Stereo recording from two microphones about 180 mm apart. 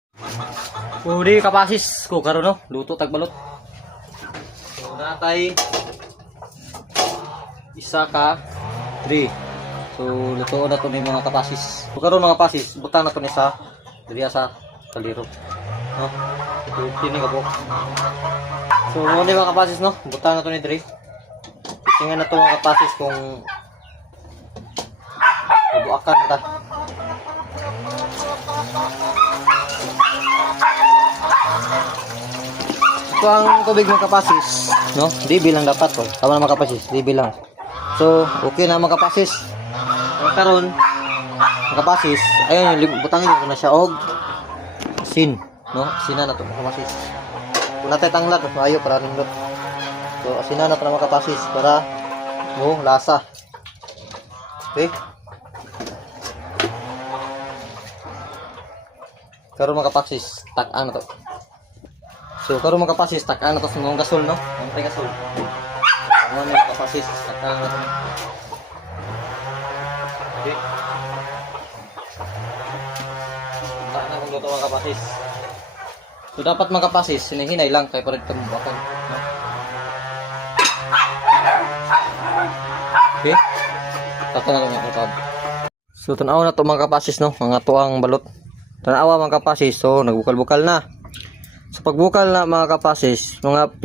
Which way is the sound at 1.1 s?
10° left (ahead or behind).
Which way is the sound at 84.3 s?
25° left (ahead or behind).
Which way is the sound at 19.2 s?
15° left (ahead or behind).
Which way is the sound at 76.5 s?
25° left (ahead or behind).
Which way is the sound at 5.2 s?
5° left (ahead or behind).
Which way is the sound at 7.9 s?
15° left (ahead or behind).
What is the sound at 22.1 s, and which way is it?
A man's voice, 10° left (ahead or behind).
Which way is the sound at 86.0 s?
10° right (ahead or behind).